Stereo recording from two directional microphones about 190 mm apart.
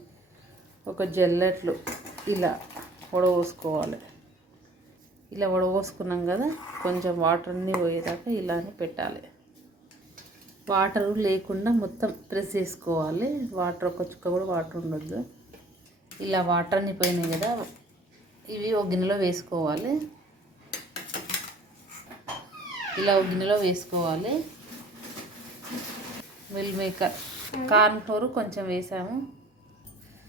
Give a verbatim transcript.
ఒక జల్లెట్లు ఇలా వడపోసుకోవాలి. ఇలా వడపోసుకున్నాం కదా, కొంచెం వాటర్ అన్నీ పోయేదాకా ఇలానే పెట్టాలి. వాటర్ లేకుండా మొత్తం ప్రెస్ చేసుకోవాలి. వాటర్ ఒక చుక్క కూడా వాటర్ ఉండొద్దు. ఇలా వాటర్ అన్నీ పోయినాయి కదా, ఇవి ఒక గిన్నెలో వేసుకోవాలి. ఇలా ఒక గిన్నెలో వేసుకోవాలి. మిల్ మేకర్ కార్న్ ఫ్లోర్ కొంచెం వేసాము.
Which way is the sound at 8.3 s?
20° right (ahead or behind).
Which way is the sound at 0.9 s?
10° right (ahead or behind).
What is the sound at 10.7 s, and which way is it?
Speech, 20° right (ahead or behind).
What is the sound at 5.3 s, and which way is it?
Speech, 15° right (ahead or behind).